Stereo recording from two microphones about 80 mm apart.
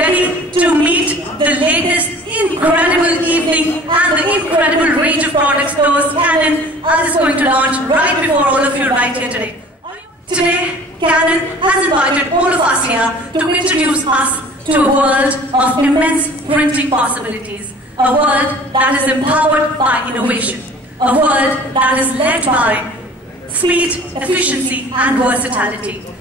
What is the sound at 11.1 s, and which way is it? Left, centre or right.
A man's voice, centre.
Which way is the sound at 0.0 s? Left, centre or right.
Centre.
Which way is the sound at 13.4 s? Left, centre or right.
Centre.